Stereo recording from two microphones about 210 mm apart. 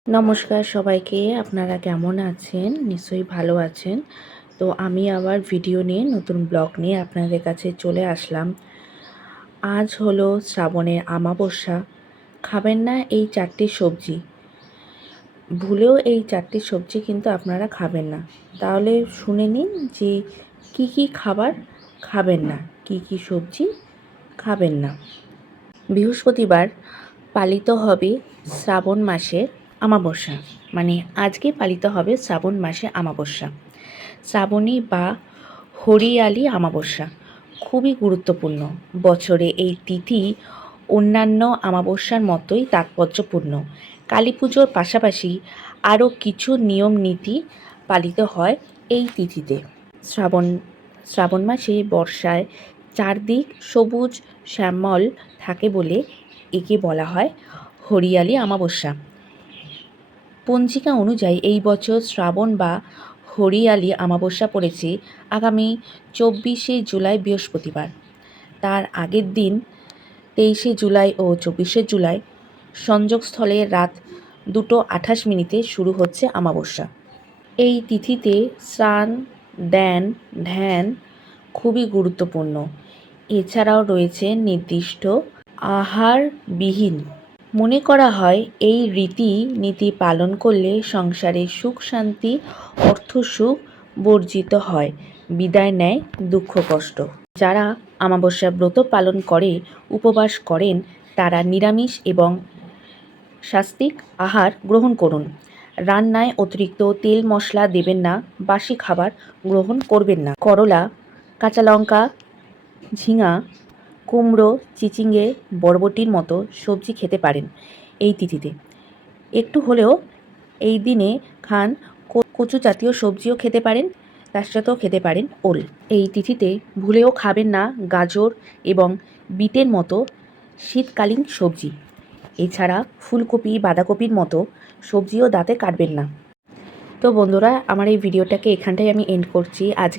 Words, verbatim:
नमस्कार सबाइके आपनारा केमन आছেন निश्चयই भालो आছেন। तो आमी आबार भिडियो निये नतून ब्लग निये आपनादेर काछे चले आसलाम। आज हलो श्रावणेर अमाबस्या। खाबेन ना एई चारटी सब्जी, भूलेও এই চারটি সবজি কিন্তু আপনারা খাবেন না। তাহলে শুনে নিন যে কি কি খাবার খাবেন না, কি কি সবজি খাবেন না। বৃহস্পতিবার পালিত হবে শ্রাবণ মাসের अमाबस्या, माने आज के पालित हबे श्रावण मासे अमाबस्या, श्रावणी बा हरियाली अमाबस्या। खूबই गुरुत्वपूर्ण। बछरे এই तिथि अन्यान्य अमाबस्यार मतोई तात्पर्यपूर्ण। काली पुजोर पाशापाशि आरो किछु नियम नीति पालित हय এই तिथिते। श्रावण श्रावण मासे बर्षाय चारदिक सबुज श्यामल थाके बोले एके बला हय हरियाली अमाबस्या। पंजिका अनुयायी এই বছর শ্রাবণ বা হরিয়ালি अमाबस्या পড়েছে আগামী চব্বিশে জুলাই বৃহস্পতিবার। তার আগের দিন তেইশে জুলাই ও চব্বিশে জুলাই সংযোগস্থলে রাত দুটো আঠাশ মিনিটে শুরু হচ্ছে अमाबस्या। এই তিথিতে স্নান দান ধ্যান খুবই গুরুত্বপূর্ণ। এছাড়াও রয়েছে নির্দিষ্ট আহারবিহীন। মনে করা হয় এই রীতি নীতি পালন করলে সংসারে সুখ শান্তি অর্থ সুখ বর্জিত হয়, বিদায় নেয় দুঃখ কষ্ট। যারা অমাবস্যা ব্রত পালন করে উপবাস করেন তারা নিরামিষ এবং সাত্ত্বিক আহার গ্রহণ করুন। রান্নায় অতিরিক্ত তেল মশলা দেবেন না, বাসি খাবার গ্রহণ করবেন না। করলা, কাঁচা লঙ্কা, ঝিঙা, কুমড়ো, চিচিঙ্গে, বরবটির মতো সবজি খেতে পারেন এই তিথিতে। একটু হলেও এই দিনে খান কচু জাতীয় সবজিও খেতে পারেন, তার সাথেও খেতে পারেন ওল। এই তিথিতে ভুলেও খাবেন না গাজর এবং বিটের মতো শীতকালীন সবজি। এছাড়া ফুলকপি বাঁধাকপির মতো সবজিও দাঁতে কাটবেন না। তো বন্ধুরা, আমার এই ভিডিওটাকে এখানটাই আমি এন্ড করছি। আজ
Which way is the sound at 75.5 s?
20° left (ahead or behind).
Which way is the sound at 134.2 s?
10° left (ahead or behind).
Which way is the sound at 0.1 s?
10° right (ahead or behind).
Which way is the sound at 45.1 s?
25° left (ahead or behind).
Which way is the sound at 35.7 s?
10° left (ahead or behind).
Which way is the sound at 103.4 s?
5° right (ahead or behind).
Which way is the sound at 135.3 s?
10° right (ahead or behind).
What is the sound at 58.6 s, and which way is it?
Speech, 25° left (ahead or behind).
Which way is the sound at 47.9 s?
10° right (ahead or behind).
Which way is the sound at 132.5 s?
10° right (ahead or behind).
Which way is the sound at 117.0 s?
10° right (ahead or behind).